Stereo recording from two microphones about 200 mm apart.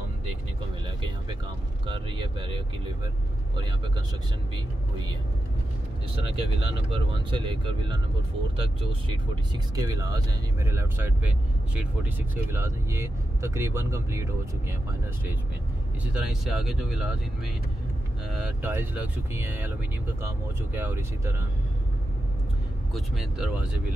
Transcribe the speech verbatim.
हम देखने को मिला कि यहाँ पे काम कर रही है बैरियर की लेबर और यहाँ पे कंस्ट्रक्शन भी हुई है। जिस तरह के विला नंबर वन से लेकर विला नंबर फोर तक जो स्ट्रीट फोर्टी सिक्स के विलाज हैं, ये मेरे लेफ़्ट साइड पे स्ट्रीट फोर्टी सिक्स के विलाज हैं, ये तकरीबन कंप्लीट हो चुके हैं फाइनल स्टेज पे। इसी तरह इससे आगे जो विलाज इनमें टाइल्स लग चुकी हैं, एलुमिनियम का काम हो चुका है और इसी तरह कुछ में दरवाजे भी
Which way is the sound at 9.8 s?
20° right (ahead or behind).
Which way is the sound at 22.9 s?
Centre (ahead or behind).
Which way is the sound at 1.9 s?
25° right (ahead or behind).